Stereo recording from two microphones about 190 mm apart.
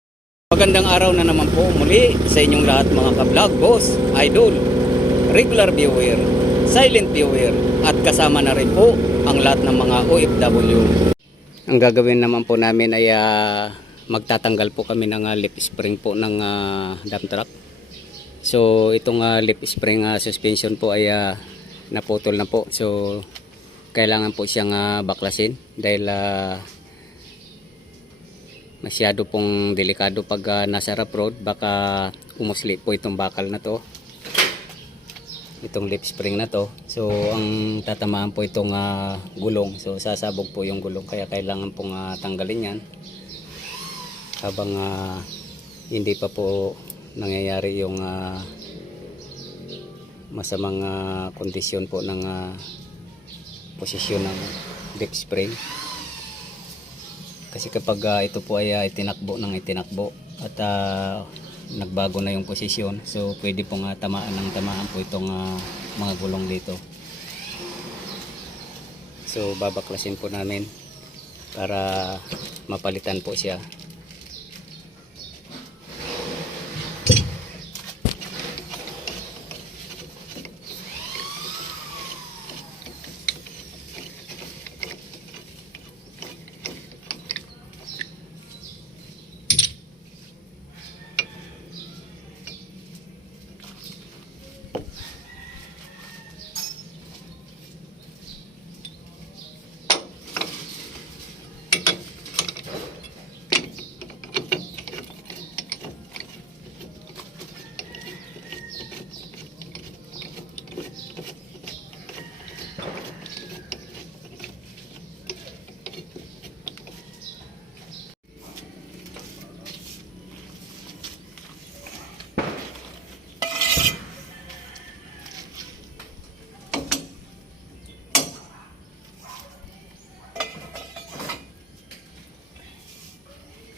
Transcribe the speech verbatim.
Magandang araw na naman po muli sa inyong lahat mga ka-vlog, boss, idol, regular viewer, silent viewer, at kasama na rin po ang lahat ng mga O F W. Ang gagawin naman po namin ay uh, magtatanggal po kami ng uh, lip spring po ng uh, dump truck. So itong uh, lip spring uh, suspension po ay uh, naputol na po. So kailangan po siyang uh, baklasin dahil uh, masyado pong delikado pag uh, nasa rough road, baka umusli po itong bakal na to, itong lip spring na to. So ang tatamaan po itong uh, gulong, so sasabog po yung gulong, kaya kailangan pong uh, tanggalin yan habang uh, hindi pa po nangyayari yung uh, masamang uh, kondisyon po ng uh, posisyon ng lip spring. Kasi kapag uh, ito po ay uh, itinakbo ng itinakbo at uh, nagbago na yung posisyon, so pwede pong uh, tamaan ng tamaan po itong uh, mga gulong dito. So babaklasin po namin para mapalitan po siya.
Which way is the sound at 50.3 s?
10° left (ahead or behind).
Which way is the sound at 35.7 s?
15° left (ahead or behind).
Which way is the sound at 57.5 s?
10° left (ahead or behind).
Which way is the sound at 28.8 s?
20° left (ahead or behind).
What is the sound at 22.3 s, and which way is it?
Speech, 20° left (ahead or behind).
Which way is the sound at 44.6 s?
15° left (ahead or behind).